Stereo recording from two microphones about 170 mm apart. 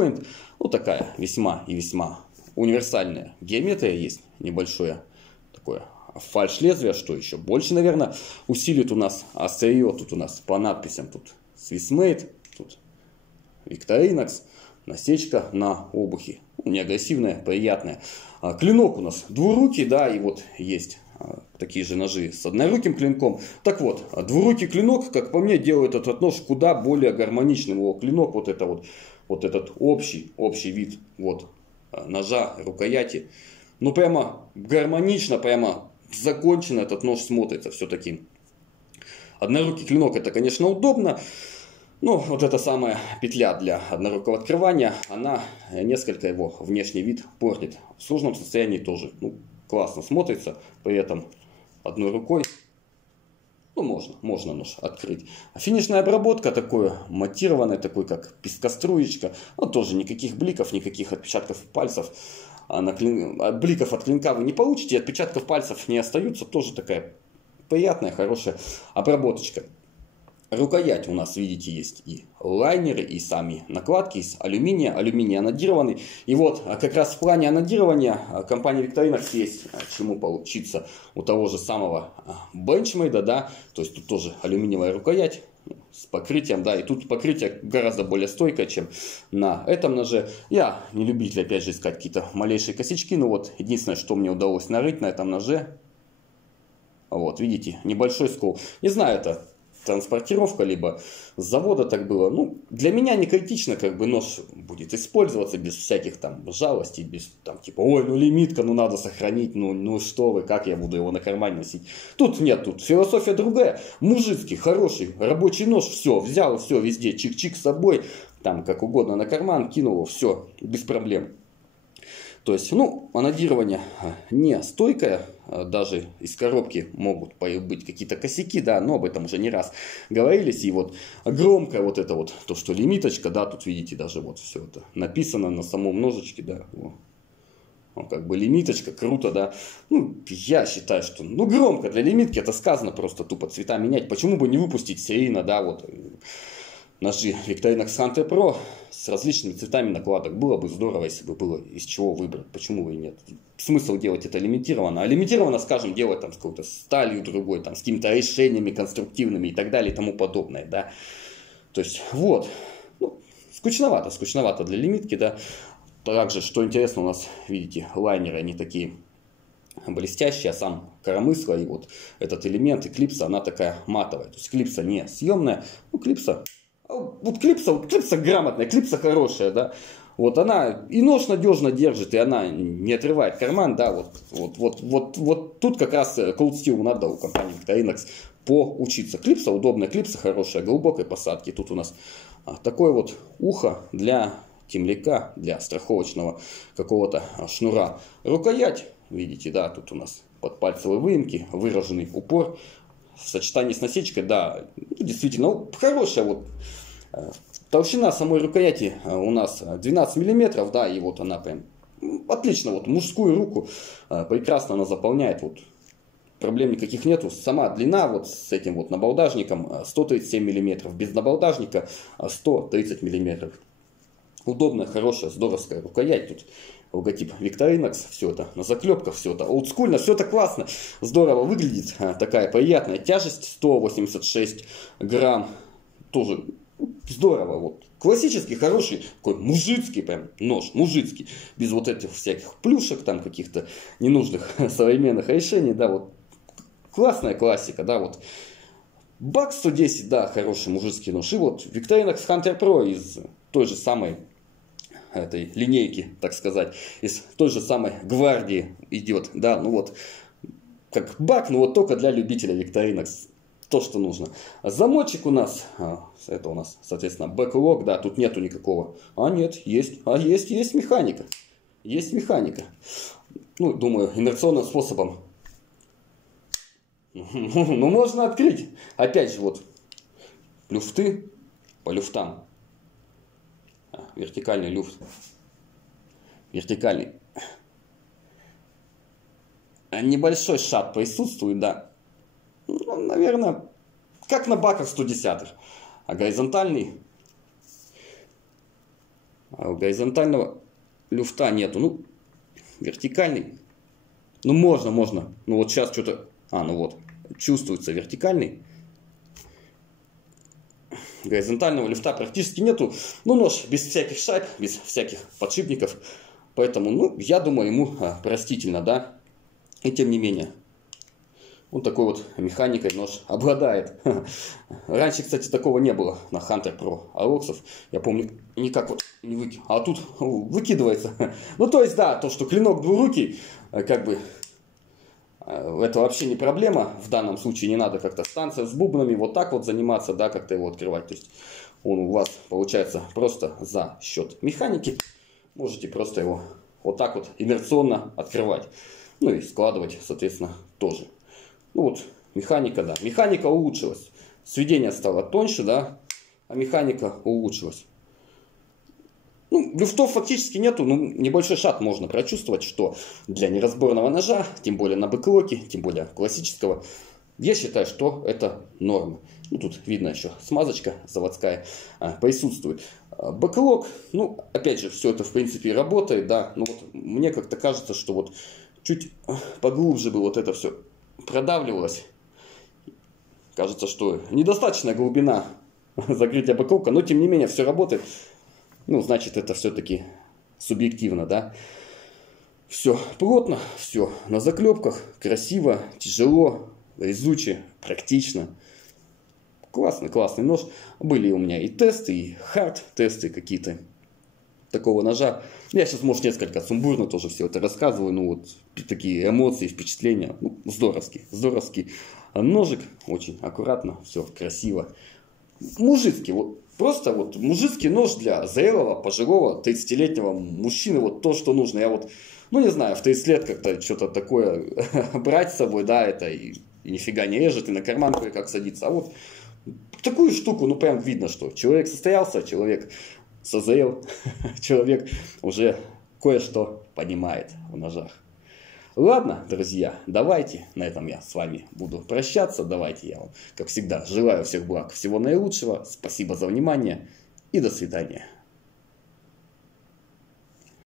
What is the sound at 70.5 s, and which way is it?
Speech, 40° left (ahead or behind).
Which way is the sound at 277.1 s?
45° left (ahead or behind).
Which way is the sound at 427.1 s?
45° left (ahead or behind).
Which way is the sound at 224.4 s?
40° left (ahead or behind).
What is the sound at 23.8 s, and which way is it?
Speech, 45° left (ahead or behind).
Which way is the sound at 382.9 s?
40° left (ahead or behind).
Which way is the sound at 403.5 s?
35° left (ahead or behind).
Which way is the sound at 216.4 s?
35° left (ahead or behind).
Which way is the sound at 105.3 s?
40° left (ahead or behind).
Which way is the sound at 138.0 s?
40° left (ahead or behind).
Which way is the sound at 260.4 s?
50° left (ahead or behind).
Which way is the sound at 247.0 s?
35° left (ahead or behind).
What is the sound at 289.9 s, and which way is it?
Speech, 35° left (ahead or behind).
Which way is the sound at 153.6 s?
40° left (ahead or behind).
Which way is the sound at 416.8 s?
50° left (ahead or behind).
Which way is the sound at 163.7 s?
35° left (ahead or behind).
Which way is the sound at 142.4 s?
35° left (ahead or behind).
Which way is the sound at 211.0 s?
45° left (ahead or behind).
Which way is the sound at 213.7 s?
40° left (ahead or behind).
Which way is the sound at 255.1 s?
40° left (ahead or behind).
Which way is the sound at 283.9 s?
40° left (ahead or behind).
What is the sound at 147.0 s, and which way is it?
Speech, 40° left (ahead or behind).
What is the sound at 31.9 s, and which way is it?
Speech, 50° left (ahead or behind).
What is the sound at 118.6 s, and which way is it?
Speech, 40° left (ahead or behind).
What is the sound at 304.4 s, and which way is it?
Speech, 50° left (ahead or behind).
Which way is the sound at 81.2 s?
35° left (ahead or behind).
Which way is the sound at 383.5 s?
40° left (ahead or behind).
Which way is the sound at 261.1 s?
45° left (ahead or behind).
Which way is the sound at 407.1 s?
35° left (ahead or behind).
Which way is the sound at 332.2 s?
40° left (ahead or behind).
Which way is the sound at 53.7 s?
40° left (ahead or behind).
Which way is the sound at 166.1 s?
35° left (ahead or behind).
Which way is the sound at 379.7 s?
40° left (ahead or behind).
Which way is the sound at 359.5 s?
40° left (ahead or behind).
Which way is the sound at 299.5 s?
45° left (ahead or behind).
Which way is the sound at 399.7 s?
40° left (ahead or behind).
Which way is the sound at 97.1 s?
35° left (ahead or behind).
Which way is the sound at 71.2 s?
40° left (ahead or behind).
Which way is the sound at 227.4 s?
40° left (ahead or behind).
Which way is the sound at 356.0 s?
45° left (ahead or behind).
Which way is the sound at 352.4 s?
40° left (ahead or behind).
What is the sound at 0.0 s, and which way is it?
Speech, 35° left (ahead or behind).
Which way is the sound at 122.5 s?
35° left (ahead or behind).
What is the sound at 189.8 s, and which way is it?
Speech, 35° left (ahead or behind).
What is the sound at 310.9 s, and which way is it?
Speech, 40° left (ahead or behind).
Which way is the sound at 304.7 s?
40° left (ahead or behind).